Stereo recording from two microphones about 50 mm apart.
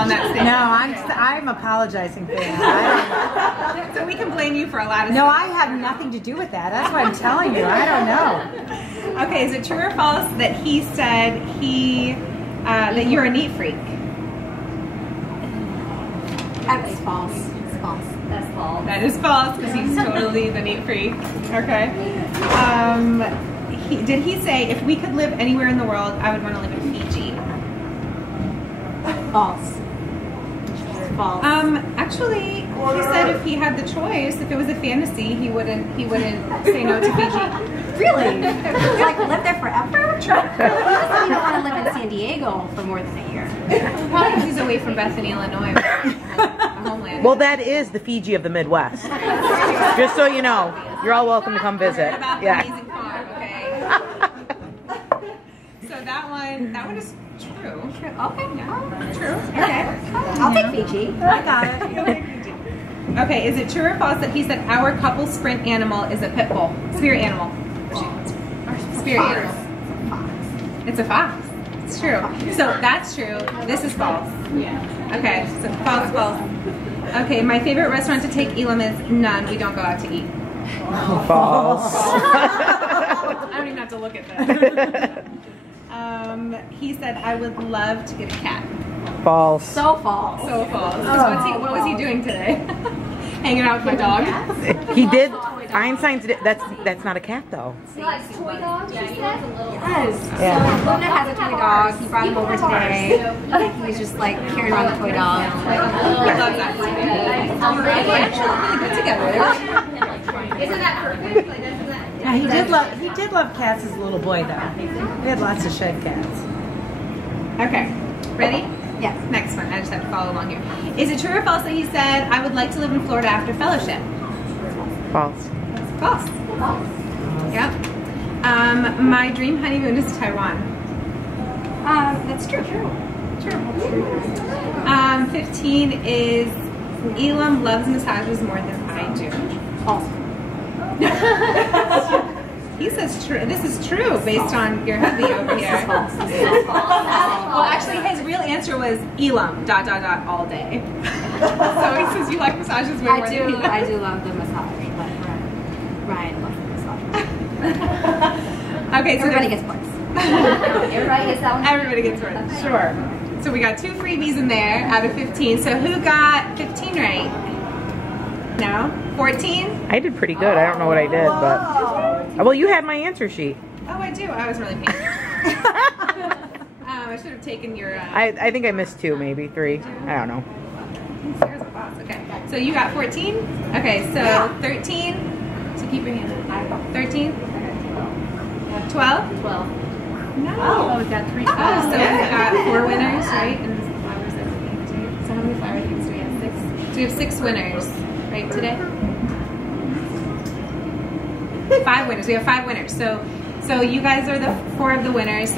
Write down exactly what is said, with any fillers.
on that same. No, I'm I'm apologizing for that. So we can blame you for a lot of no, stuff. No, I have nothing to do with that. That's what I'm telling you. I don't know. Okay, is it true or false that he said he uh, that you're a neat freak? That's false. It's false. That's false. That is false because he's totally the neat freak. Okay. Um, he, did he say if we could live anywhere in the world, I would want to live in Fiji? False. False. Um, actually, he said if he had the choice, if it was a fantasy, he wouldn't. He wouldn't say no to Fiji. Really? You're like live there forever? Try. He doesn't even want to live in San Diego for more than a year. Probably because he's away from Bethany, Illinois. Homeland. Well, that is the Fiji of the Midwest. Just so you know, you're all welcome to come visit. About yeah. Amazing farm, okay. So that one, that one is true. True. Okay. Yeah. True. Okay. I'll take Fiji. I got it. You'll take Fiji. Okay. Is it true or false that he said our couple sprint animal is a pit bull, spirit animal? Spirit animal. It's a fox. It's true. So that's true. This is false. Yeah. Okay. So false, false. Okay. My favorite restaurant to take Elam is none. We don't go out to eat. False. I don't even have to look at that. Um, he said I would love to get a cat. False. So false. So false. Oh, what's he, what was he doing today? Hanging out with my dog. He did. Einstein's. That's that's not a cat though. He likes toy dogs. Yeah, he likes a little. Yes. Yeah. So Luna has a toy dog. He brought him over today. He was just like carrying around the toy dog. He loves that. Really good together. Isn't that perfect? Like, isn't that? Yeah, he did love. He did love cats as a little boy though. We had lots of shed cats. Okay. Ready? Yes. Next one. I just have to follow along here. Is it true or false that he said I would like to live in Florida after fellowship? False. False. False. Yep. Um, my dream honeymoon is Taiwan. Um, that's true. True. True. Um, fifteen is Elam loves massages more than I do. False. He says true. This is true based on your hubby over here. False. Well, actually, his real answer was Elam dot dot dot all day. So he says you like massages way more I do, than he does. I do love the massage, but Ryan, Ryan loves the massage. Okay, so everybody gets points. Everybody gets that one. Everybody gets points. Sure. So we got two freebies in there out of fifteen. So who got fifteen right? No? fourteen? I did pretty good. I don't know what I did, but... Well, you had my answer sheet. Oh, I do. I was really paid. um, I should have taken your... Uh, I, I think I missed two, maybe three. I don't know. There's a box. Okay. So you got fourteen? Okay, so thirteen. So keep your hand up. thirteen? twelve? twelve. No. Oh, we got three. Oh, so we got four winners, right? And the flowers that we think too. So how many flower things do we have? Six? So we have six winners, right, today? Five winners. We have five winners. So, so you guys are the four of the winners. So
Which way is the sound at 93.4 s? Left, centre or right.
Centre.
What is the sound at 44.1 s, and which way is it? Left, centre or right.
A woman's voice, centre.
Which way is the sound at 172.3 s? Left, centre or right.
Right.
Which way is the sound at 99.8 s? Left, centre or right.
Centre.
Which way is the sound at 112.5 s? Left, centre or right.
Left.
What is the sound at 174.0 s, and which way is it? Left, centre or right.
A woman's voice, centre.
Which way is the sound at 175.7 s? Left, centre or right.
Right.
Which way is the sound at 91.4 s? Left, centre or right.
Centre.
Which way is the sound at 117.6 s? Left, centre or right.
Centre.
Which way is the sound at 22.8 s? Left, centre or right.
Centre.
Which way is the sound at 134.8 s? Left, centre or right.
Centre.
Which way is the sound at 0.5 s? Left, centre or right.
Left.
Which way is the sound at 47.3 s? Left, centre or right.
Right.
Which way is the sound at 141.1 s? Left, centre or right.
Centre.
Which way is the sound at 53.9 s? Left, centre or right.
Right.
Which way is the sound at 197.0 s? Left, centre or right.
Centre.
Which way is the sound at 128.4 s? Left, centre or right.
Centre.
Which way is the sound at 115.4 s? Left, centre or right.
Left.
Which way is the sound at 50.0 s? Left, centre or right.
Right.